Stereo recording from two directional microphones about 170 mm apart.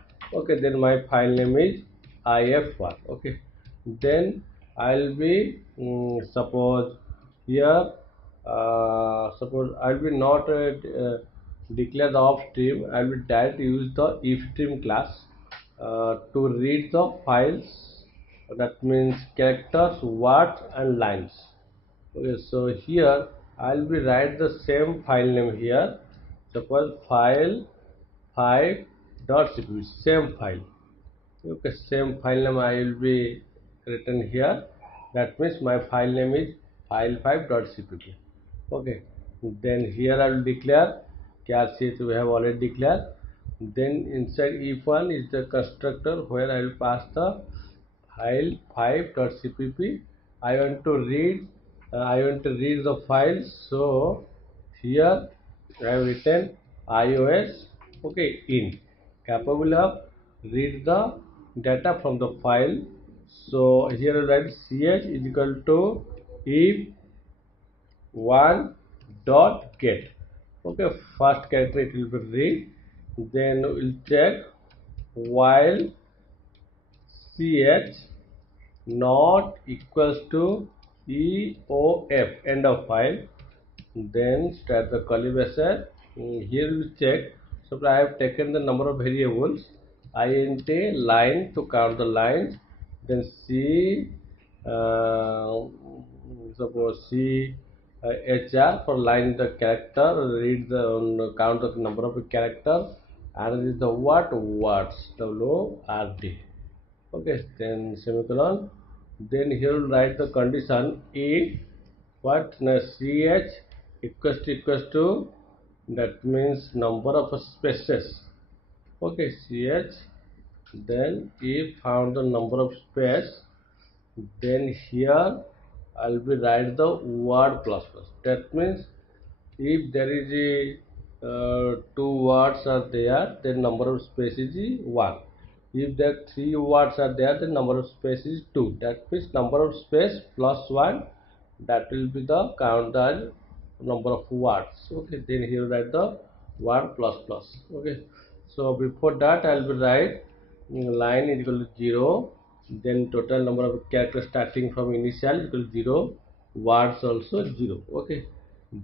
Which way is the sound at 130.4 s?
20° left (ahead or behind).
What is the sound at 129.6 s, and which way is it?
Speech, 35° left (ahead or behind).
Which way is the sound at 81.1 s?
35° left (ahead or behind).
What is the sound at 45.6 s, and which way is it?
Speech, 15° left (ahead or behind).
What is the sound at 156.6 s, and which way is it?
Speech, 35° left (ahead or behind).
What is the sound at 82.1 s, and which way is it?
Speech, 30° left (ahead or behind).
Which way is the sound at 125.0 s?
30° left (ahead or behind).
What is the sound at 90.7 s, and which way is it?
Speech, 30° left (ahead or behind).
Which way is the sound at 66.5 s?
35° left (ahead or behind).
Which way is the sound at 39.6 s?
20° left (ahead or behind).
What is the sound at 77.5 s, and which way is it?
Speech, 35° left (ahead or behind).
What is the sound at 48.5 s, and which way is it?
Speech, 25° left (ahead or behind).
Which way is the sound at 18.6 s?
20° left (ahead or behind).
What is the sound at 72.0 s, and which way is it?
Speech, 25° left (ahead or behind).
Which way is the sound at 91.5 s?
25° left (ahead or behind).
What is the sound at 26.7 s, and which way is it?
Speech, 30° left (ahead or behind).